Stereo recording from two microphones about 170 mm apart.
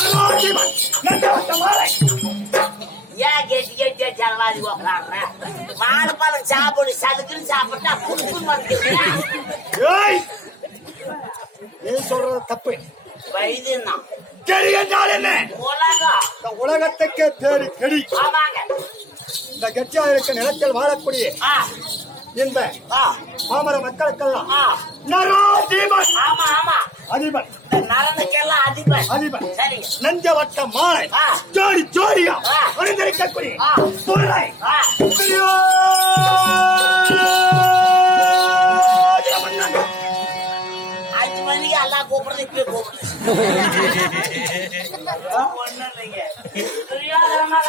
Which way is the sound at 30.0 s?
Centre (ahead or behind).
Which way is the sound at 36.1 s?
10° left (ahead or behind).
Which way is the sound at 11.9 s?
10° right (ahead or behind).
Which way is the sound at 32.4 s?
25° right (ahead or behind).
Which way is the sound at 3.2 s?
10° left (ahead or behind).